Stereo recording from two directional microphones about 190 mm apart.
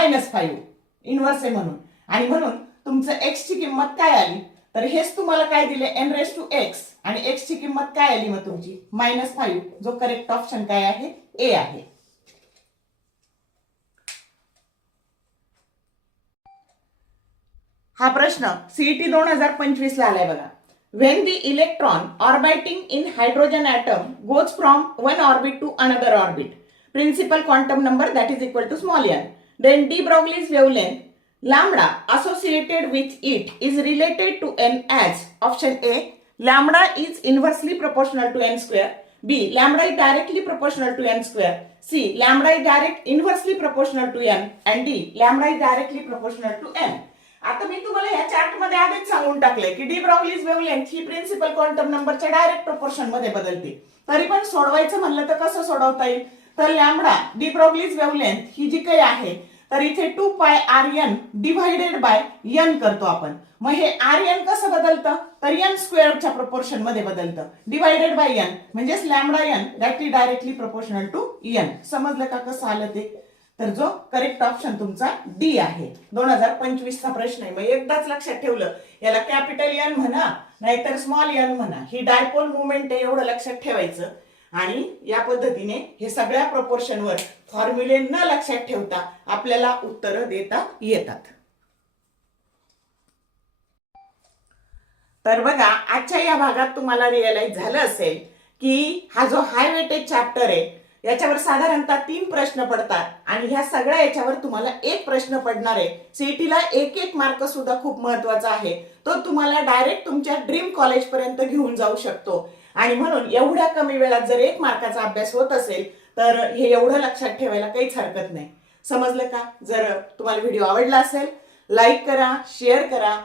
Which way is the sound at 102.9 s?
15° right (ahead or behind).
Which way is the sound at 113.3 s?
25° right (ahead or behind).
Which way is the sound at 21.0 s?
25° right (ahead or behind).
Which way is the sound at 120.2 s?
20° right (ahead or behind).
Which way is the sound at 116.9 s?
30° right (ahead or behind).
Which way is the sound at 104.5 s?
20° right (ahead or behind).